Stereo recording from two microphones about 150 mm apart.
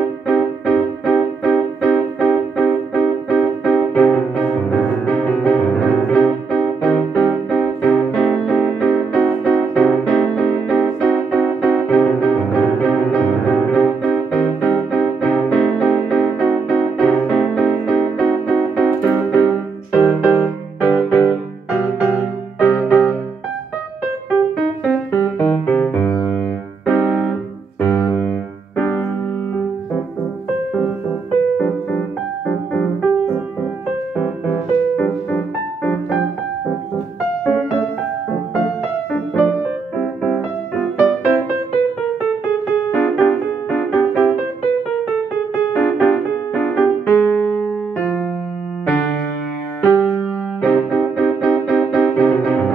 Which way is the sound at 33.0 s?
5° right (ahead or behind).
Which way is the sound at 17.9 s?
5° left (ahead or behind).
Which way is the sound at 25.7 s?
10° left (ahead or behind).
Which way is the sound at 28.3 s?
15° left (ahead or behind).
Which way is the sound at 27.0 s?
Centre (ahead or behind).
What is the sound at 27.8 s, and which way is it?
Music, 10° left (ahead or behind).